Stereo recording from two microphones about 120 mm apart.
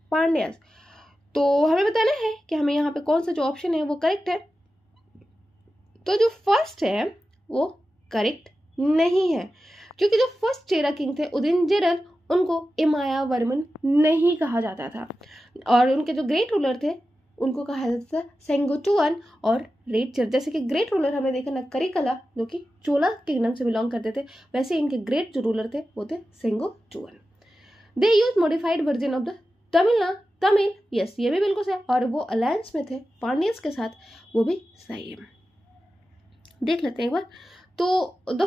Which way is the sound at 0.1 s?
10° left (ahead or behind).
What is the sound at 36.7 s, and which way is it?
A woman's voice, centre (ahead or behind).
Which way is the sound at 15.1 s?
Centre (ahead or behind).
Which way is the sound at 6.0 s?
5° left (ahead or behind).